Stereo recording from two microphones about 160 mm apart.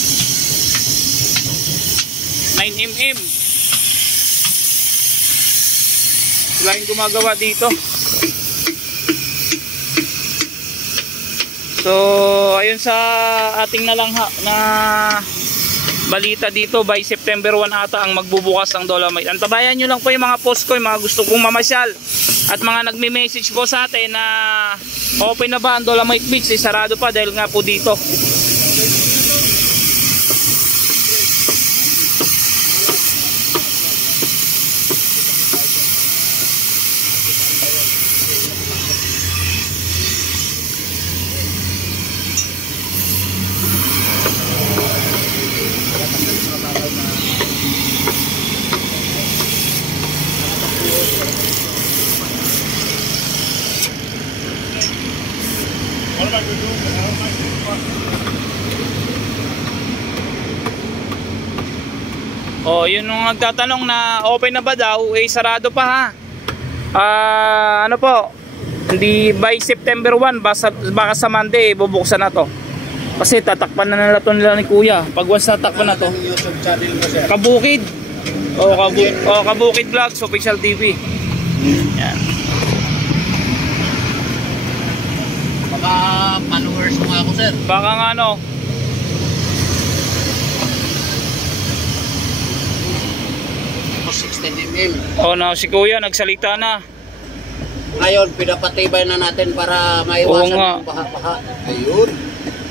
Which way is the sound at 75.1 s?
45° left (ahead or behind).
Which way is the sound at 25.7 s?
35° left (ahead or behind).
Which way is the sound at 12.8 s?
25° left (ahead or behind).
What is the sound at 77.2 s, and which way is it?
Speech, 50° left (ahead or behind).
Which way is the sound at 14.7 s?
10° left (ahead or behind).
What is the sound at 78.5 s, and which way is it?
Speech, 40° left (ahead or behind).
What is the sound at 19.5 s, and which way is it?
Speech, 25° left (ahead or behind).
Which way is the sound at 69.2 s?
5° right (ahead or behind).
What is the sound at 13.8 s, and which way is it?
Speech, 40° left (ahead or behind).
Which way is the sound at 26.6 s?
10° left (ahead or behind).